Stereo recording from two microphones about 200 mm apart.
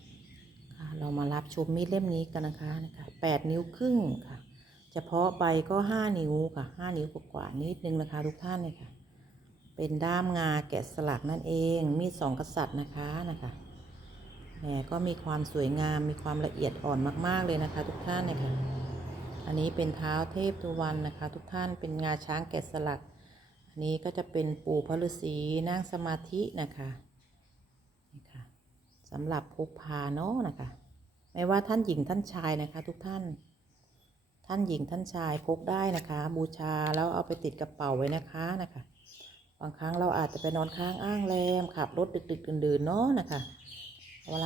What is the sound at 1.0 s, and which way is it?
A woman's voice, 15° right (ahead or behind).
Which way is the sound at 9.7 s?
20° right (ahead or behind).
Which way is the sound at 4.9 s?
20° right (ahead or behind).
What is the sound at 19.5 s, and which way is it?
A woman's voice, 20° right (ahead or behind).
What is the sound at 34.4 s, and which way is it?
Speech, 20° right (ahead or behind).